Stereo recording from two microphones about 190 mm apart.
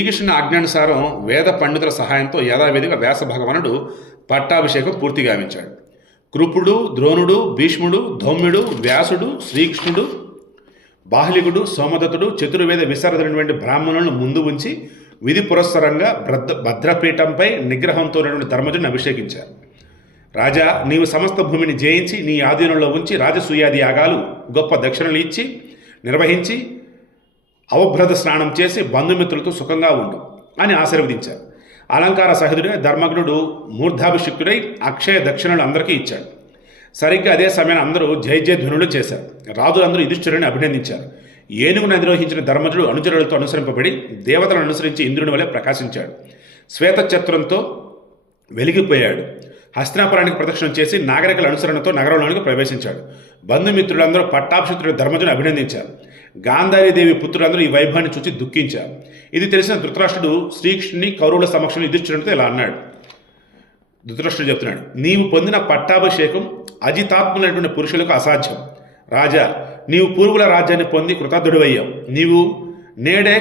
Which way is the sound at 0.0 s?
50° left (ahead or behind).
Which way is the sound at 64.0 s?
55° left (ahead or behind).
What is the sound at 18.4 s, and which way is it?
A man's voice, 55° left (ahead or behind).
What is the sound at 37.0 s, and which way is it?
A man's voice, 55° left (ahead or behind).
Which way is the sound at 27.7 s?
55° left (ahead or behind).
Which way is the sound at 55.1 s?
50° left (ahead or behind).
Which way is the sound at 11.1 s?
50° left (ahead or behind).